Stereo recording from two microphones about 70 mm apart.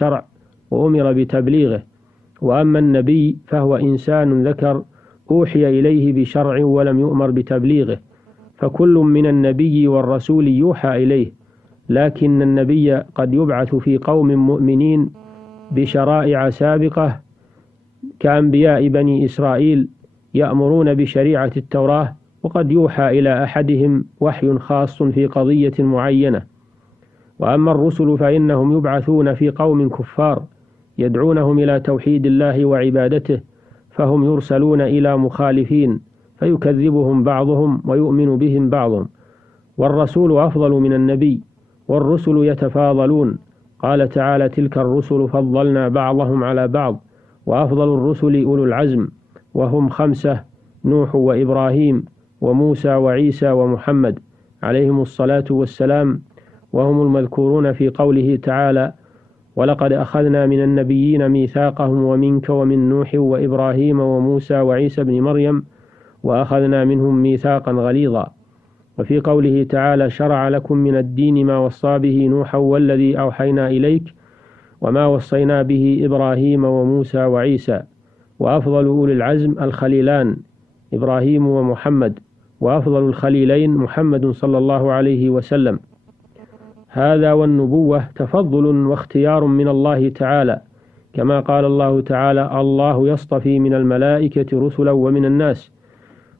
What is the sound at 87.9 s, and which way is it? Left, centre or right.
A man's voice, right.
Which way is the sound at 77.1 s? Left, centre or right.
Right.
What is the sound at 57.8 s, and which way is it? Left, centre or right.
A man's voice, right.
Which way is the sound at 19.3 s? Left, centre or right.
Right.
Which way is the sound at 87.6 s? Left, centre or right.
Centre.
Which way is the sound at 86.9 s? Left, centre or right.
Right.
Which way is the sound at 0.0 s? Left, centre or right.
Centre.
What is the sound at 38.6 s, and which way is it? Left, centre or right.
A man's voice, right.